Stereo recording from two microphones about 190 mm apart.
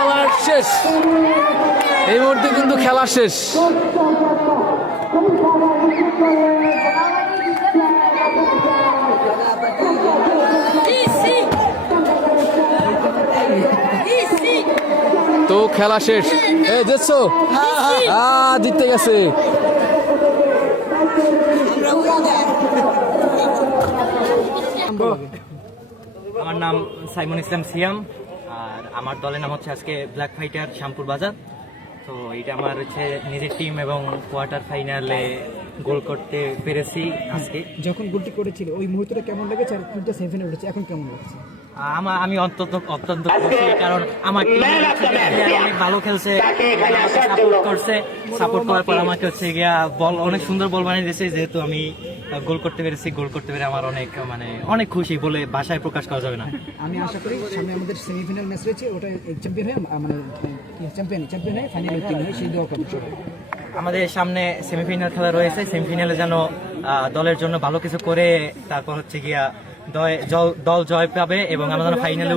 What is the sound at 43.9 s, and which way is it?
Speech, 5° right (ahead or behind).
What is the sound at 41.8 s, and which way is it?
Speech, 5° right (ahead or behind).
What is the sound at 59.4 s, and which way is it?
Speech, 55° left (ahead or behind).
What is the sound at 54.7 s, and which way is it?
A man's voice, 5° right (ahead or behind).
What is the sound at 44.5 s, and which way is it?
Speech, 40° left (ahead or behind).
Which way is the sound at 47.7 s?
10° right (ahead or behind).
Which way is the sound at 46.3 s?
45° left (ahead or behind).